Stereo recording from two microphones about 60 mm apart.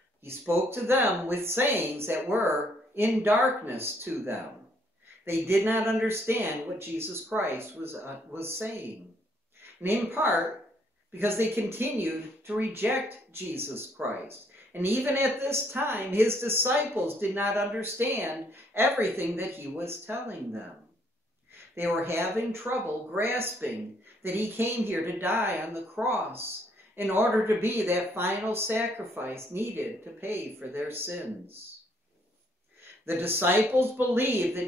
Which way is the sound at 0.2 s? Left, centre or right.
Right.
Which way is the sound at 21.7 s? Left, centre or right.
Right.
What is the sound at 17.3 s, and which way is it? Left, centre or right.
Speech, right.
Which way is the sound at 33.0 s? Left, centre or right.
Right.